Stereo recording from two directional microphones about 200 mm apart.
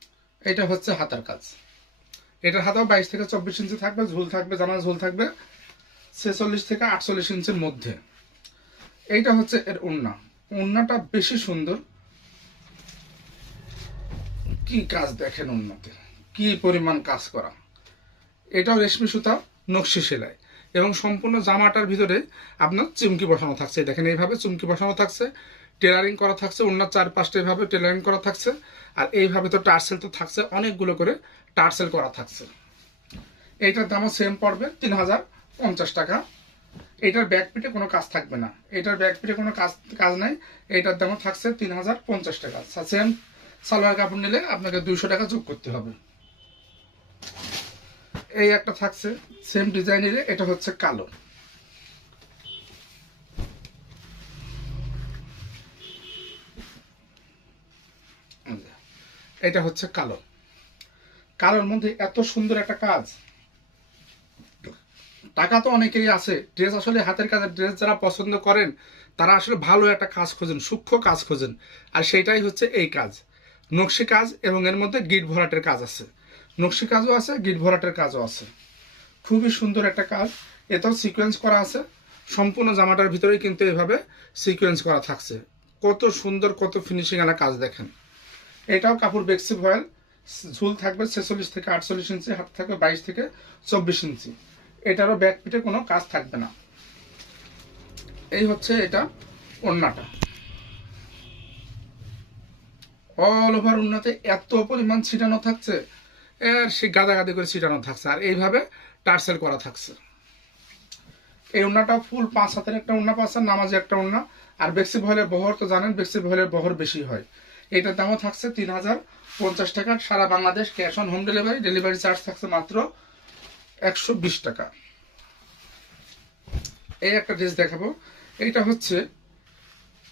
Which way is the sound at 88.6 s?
45° left (ahead or behind).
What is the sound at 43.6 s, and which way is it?
Speech, 45° left (ahead or behind).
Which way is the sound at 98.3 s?
50° left (ahead or behind).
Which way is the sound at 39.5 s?
45° left (ahead or behind).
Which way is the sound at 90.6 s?
45° left (ahead or behind).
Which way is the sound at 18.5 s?
50° left (ahead or behind).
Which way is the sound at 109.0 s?
55° left (ahead or behind).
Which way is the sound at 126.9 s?
50° left (ahead or behind).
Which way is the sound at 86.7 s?
55° left (ahead or behind).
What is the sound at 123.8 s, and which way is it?
Speech, 50° left (ahead or behind).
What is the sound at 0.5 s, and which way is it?
Speech, 45° left (ahead or behind).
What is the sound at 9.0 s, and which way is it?
Speech, 50° left (ahead or behind).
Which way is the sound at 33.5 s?
50° left (ahead or behind).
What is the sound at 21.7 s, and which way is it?
Speech, 55° left (ahead or behind).